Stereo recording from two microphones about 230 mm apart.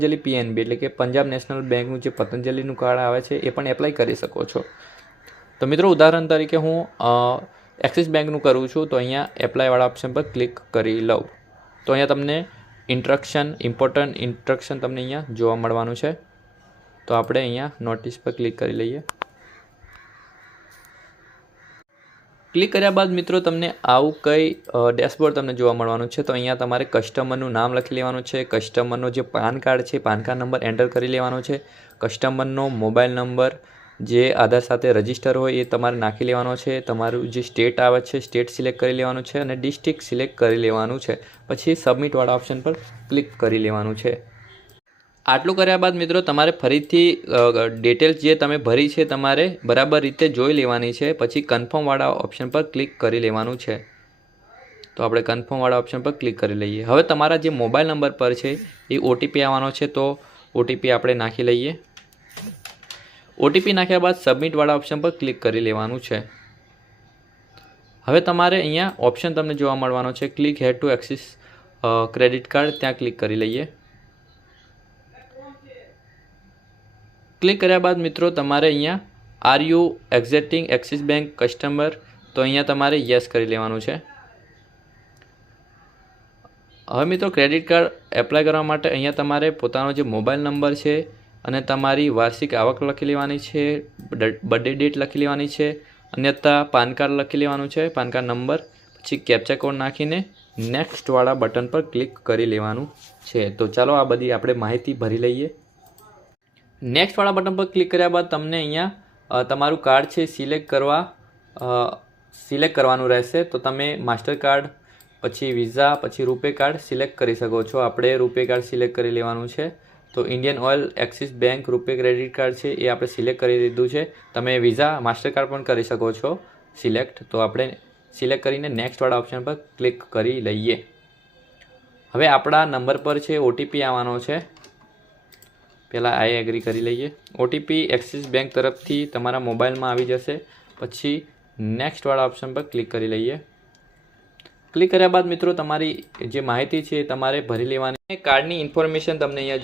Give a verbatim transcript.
Patanjali PNB એટલે કે Punjab national બેંકનું જે પતંજલિનું કાર્ડ આવે છે એ પણ એપ્લાય કરી શકો છો. તો મિત્રો ઉદાહરણ તરીકે હું એક્સિસ બેંકનું કરું છું તો અહીંયા એપ્લાયવાળા ઓપ્શન પર ક્લિક કરી લઉં તો અહીંયા તમને ઇન્સ્ટ્રક્શન ઇમ્પોર્ટન્ટ ઇન્સ્ટ્રક્શન તમને અહીંયા જોવા મળવાનું છે. તો આપણે અહીંયા નોટિસ પર ક્લિક કરી લઈએ. ક્લિક કર્યા બાદ મિત્રો તમને આવું કઈ ડેશબોર્ડ તમને જોવા મળવાનું છે. તો અહીંયા તમારે કસ્ટમરનું નામ લખી લેવાનું છે, કસ્ટમરનો જે પાન કાર્ડ છે પાન કાર્ડ નંબર એન્ટર કરી લેવાનો છે, કસ્ટમરનો મોબાઈલ નંબર જે આધાર સાથે રજિસ્ટર હોય એ તમારે નાખી લેવાનો છે, તમારું જે સ્ટેટ આવે છે સ્ટેટ સિલેક્ટ કરી લેવાનું છે અને ડિસ્ટ્રિક્ટ સિલેક્ટ કરી લેવાનું છે. પછી સબમિટવાળા ઓપ્શન પર ક્લિક કરી લેવાનું છે. આટલું કર્યા બાદ મિત્રો તમારે ફરીથી ડિટેલ્સ જે તમે ભરી છે તમારે બરાબર રીતે જોઈ લેવાની છે. પછી કન્ફર્મવાળા ઓપ્શન પર ક્લિક કરી લેવાનું છે. તો આપણે કન્ફર્મવાળા ઓપ્શન પર ક્લિક કરી લઈએ. હવે તમારા જે મોબાઈલ નંબર પર છે એ ઓટીપી આવવાનો છે તો ઓટીપી આપણે નાખી લઈએ. ઓટીપી નાખ્યા બાદ સબમિટવાળા ઓપ્શન પર ક્લિક કરી લેવાનું છે. હવે તમારે અહીંયા ઓપ્શન તમને જોવા મળવાનો છે ક્લિક હેડ ટુ એક્સિસ ક્રેડિટ કાર્ડ, ત્યાં ક્લિક કરી લઈએ. ક્લિક કર્યા બાદ મિત્રો તમારે અહીંયા are you existing axis bank customer તો અહીંયા તમારે યસ કરી લેવાનું છે. હવે મિત્રો ક્રેડિટ કાર્ડ એપ્લાય કરવા માટે અહીંયા તમારે પોતાનો જે મોબાઈલ નંબર છે અને તમારી વાર્ષિક આવક લખી લેવાની છે, બર્થડે ડેટ લખી લેવાની છે, અન્યથા પાન કાર્ડ લખી લેવાનું છે, પાન કાર્ડ નંબર, પછી કેપ્ચા કોડ નાખીને નેક્સ્ટવાળા બટન પર ક્લિક કરી લેવાનું છે. તો ચાલો આ બધી આપણે માહિતી ભરી લઈએ. નેક્સ્ટવાળા બટન પર ક્લિક કર્યા બાદ તમને અહીંયા તમારું કાર્ડ છે સિલેક્ટ કરવા સિલેક્ટ કરવાનું રહેશે. તો તમે માસ્ટર કાર્ડ, પછી વિઝા, પછી રૂપે કાર્ડ સિલેક્ટ કરી શકો છો. આપણે રૂપે કાર્ડ સિલેક્ટ કરી લેવાનું છે. તો ઇન્ડિયન ઓઇલ એક્સિસ બેંક રૂપે ક્રેડિટ કાર્ડ છે એ આપણે સિલેક્ટ કરી દીધું છે. તમે વિઝા માસ્ટર કાર્ડ પણ કરી શકો છો સિલેક્ટ. તો આપણે સિલેક્ટ કરીને નેક્સ્ટવાળા ઓપ્શન પર ક્લિક કરી લઈએ. હવે આપણા નંબર પર છે ઓટીપી આવવાનો છે. પહેલાં આઈ એગ્રી કરી લઈએ. ઓટીપી એક્સિસ બેંક તરફથી તમારા મોબાઈલમાં આવી જશે. પછી નેક્સ્ટવાળા ઓપ્શન પર ક્લિક કરી લઈએ. ક્લિક કર્યા બાદ મિત્રો તમારી જે માહિતી છે એ તમારે ભરી લેવાની. કાર્ડની ઇન્ફોર્મેશન તમને અહીંયા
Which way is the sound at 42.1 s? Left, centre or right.
Right.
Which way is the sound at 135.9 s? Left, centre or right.
Centre.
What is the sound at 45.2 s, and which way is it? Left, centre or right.
A man's voice, centre.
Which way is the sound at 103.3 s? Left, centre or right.
Right.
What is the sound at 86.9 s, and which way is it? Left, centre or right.
Speech, centre.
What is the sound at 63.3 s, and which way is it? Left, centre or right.
A man's voice, centre.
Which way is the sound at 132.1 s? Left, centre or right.
Centre.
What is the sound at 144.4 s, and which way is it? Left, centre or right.
Speech, centre.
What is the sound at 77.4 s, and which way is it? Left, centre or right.
Speech, centre.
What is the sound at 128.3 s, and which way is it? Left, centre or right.
Speech, centre.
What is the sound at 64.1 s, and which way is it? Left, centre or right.
Speech, centre.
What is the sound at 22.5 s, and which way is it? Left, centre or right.
Speech, centre.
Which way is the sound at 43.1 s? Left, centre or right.
Centre.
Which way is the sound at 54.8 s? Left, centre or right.
Centre.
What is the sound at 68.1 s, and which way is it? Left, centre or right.
Speech, centre.